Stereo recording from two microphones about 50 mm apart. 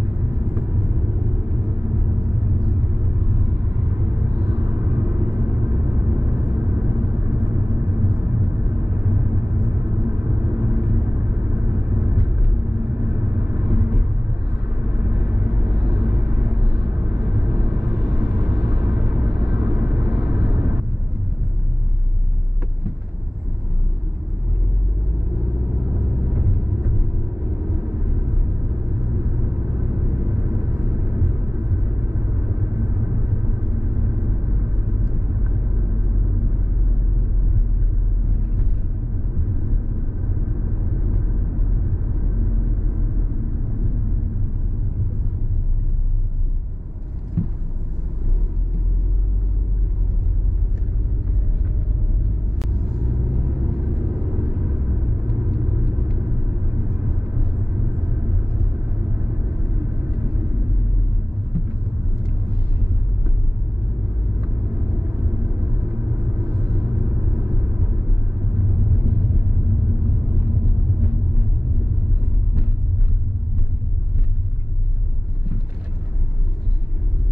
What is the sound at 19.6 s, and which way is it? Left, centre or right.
Vehicle, right.